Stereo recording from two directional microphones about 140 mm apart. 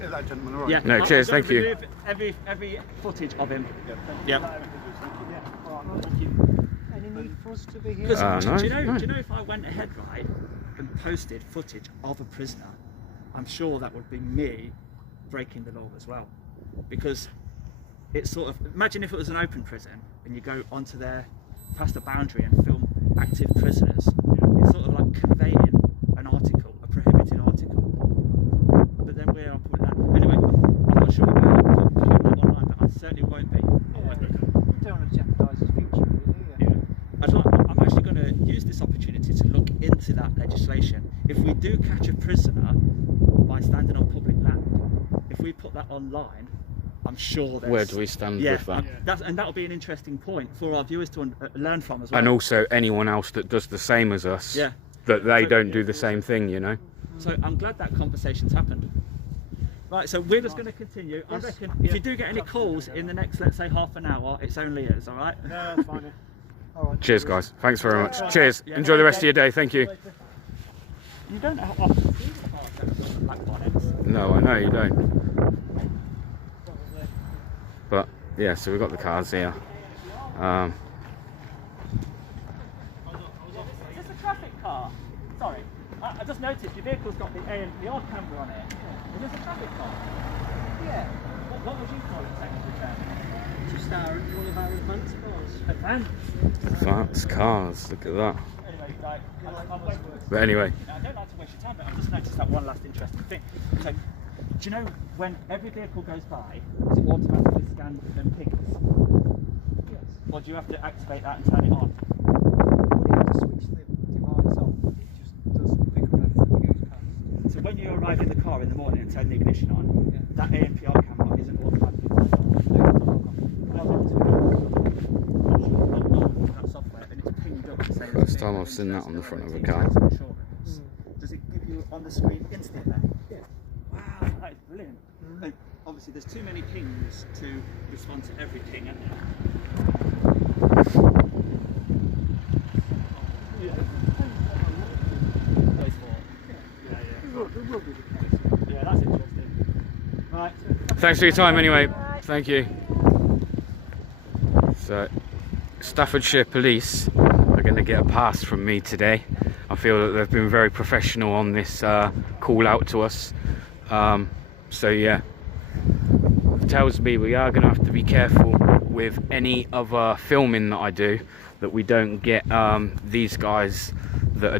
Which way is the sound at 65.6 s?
20° right (ahead or behind).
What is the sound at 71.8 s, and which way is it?
Speech, 90° left.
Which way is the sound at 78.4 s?
15° right (ahead or behind).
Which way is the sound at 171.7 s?
10° left (ahead or behind).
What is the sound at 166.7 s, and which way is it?
Speech, 5° left (ahead or behind).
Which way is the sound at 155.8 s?
10° right (ahead or behind).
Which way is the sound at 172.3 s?
10° right (ahead or behind).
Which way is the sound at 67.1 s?
15° right (ahead or behind).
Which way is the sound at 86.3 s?
20° left (ahead or behind).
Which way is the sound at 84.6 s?
25° left (ahead or behind).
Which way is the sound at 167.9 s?
10° right (ahead or behind).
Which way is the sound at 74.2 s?
20° right (ahead or behind).